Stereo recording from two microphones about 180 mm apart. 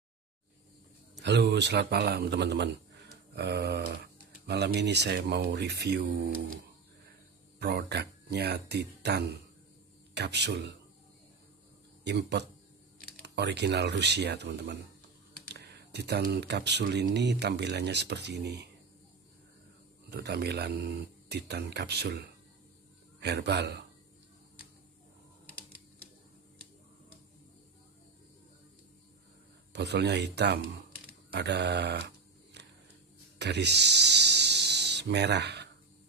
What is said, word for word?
Halo, selamat malam teman-teman. uh, Malam ini saya mau review produknya Titan Capsule, import original Rusia teman-teman. Titan Capsule ini tampilannya seperti ini. Untuk tampilan Titan Capsule herbal. Botolnya hitam, ada garis merah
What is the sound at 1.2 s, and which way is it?
Speech, 70° right (ahead or behind).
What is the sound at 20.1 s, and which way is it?
Speech, 70° right (ahead or behind).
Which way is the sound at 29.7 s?
70° right (ahead or behind).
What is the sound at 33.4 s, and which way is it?
Speech, 70° right (ahead or behind).